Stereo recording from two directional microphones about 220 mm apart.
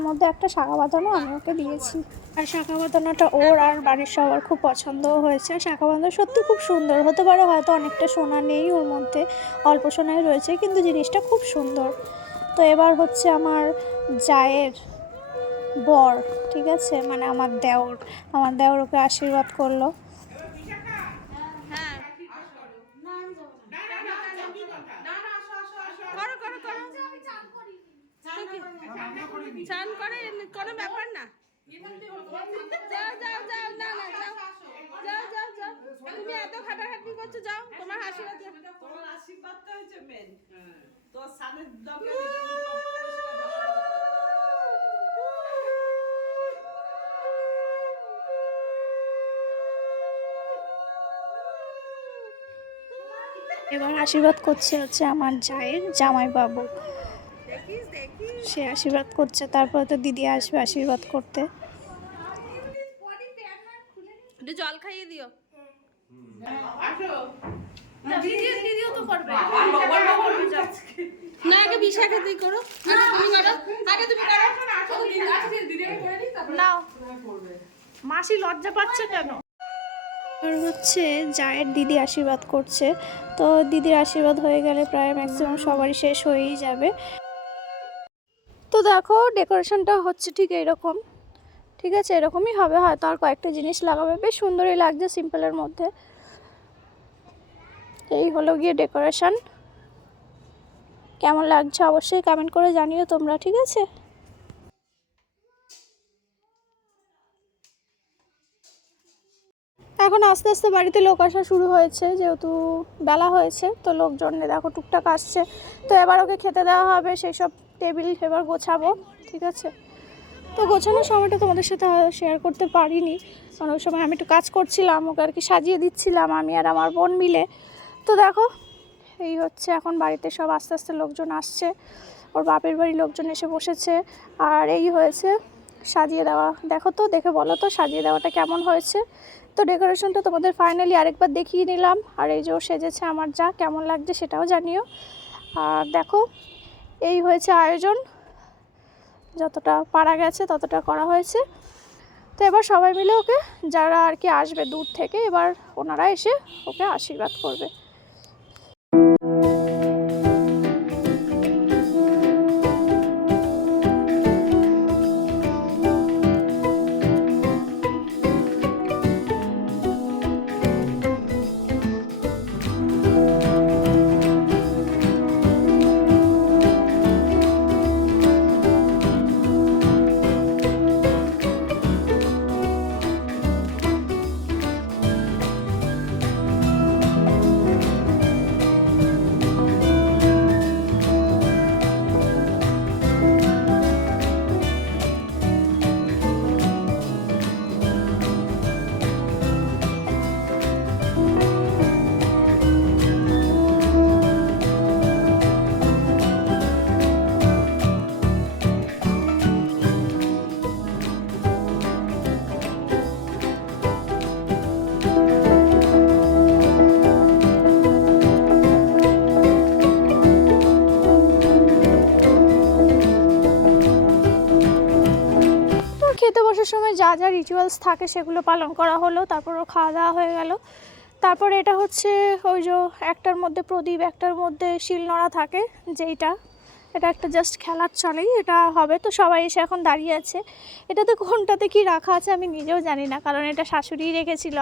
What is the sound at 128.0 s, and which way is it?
A woman's voice, 10° left (ahead or behind).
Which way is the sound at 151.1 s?
Centre (ahead or behind).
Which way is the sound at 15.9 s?
25° left (ahead or behind).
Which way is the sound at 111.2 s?
20° left (ahead or behind).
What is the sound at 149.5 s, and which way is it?
Speech, centre (ahead or behind).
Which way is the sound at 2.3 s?
30° left (ahead or behind).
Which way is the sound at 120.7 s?
25° left (ahead or behind).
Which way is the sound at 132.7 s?
15° right (ahead or behind).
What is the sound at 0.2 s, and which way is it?
Speech, 20° left (ahead or behind).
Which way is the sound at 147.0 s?
10° left (ahead or behind).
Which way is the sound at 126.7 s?
Centre (ahead or behind).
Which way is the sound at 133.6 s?
5° left (ahead or behind).